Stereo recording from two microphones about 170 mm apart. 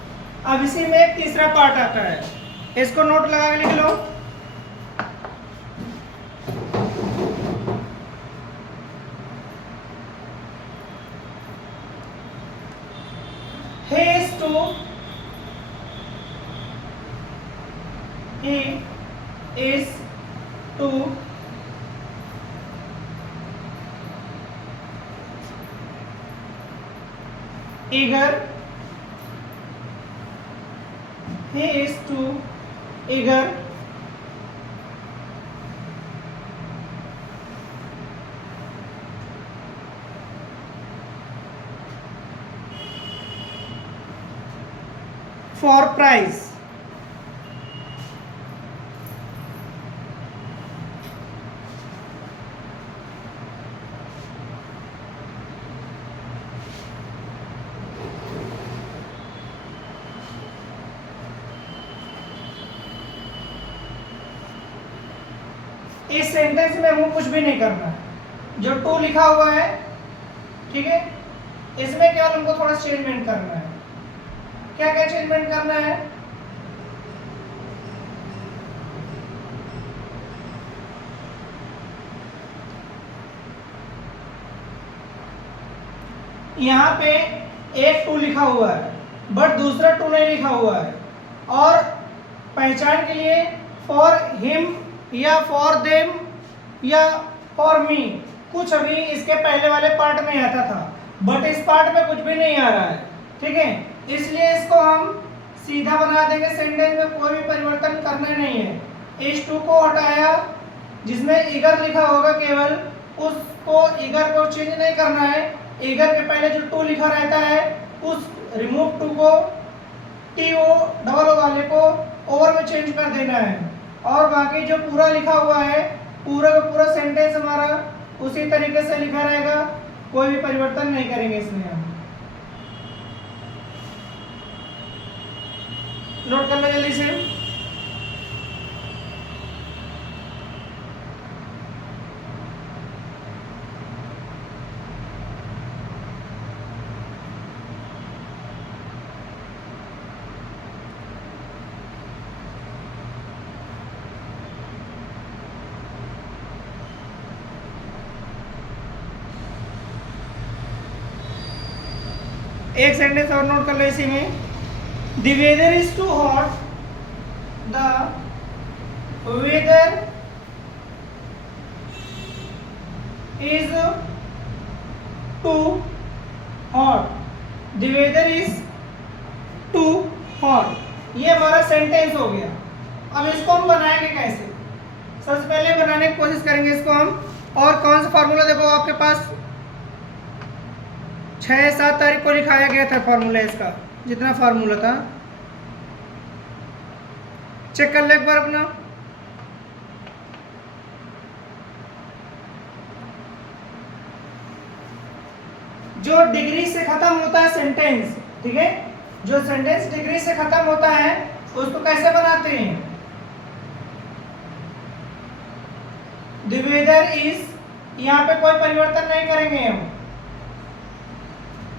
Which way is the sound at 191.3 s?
65° right (ahead or behind).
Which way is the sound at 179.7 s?
50° right (ahead or behind).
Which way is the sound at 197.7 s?
60° right (ahead or behind).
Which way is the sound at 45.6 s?
50° right (ahead or behind).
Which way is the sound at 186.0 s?
60° right (ahead or behind).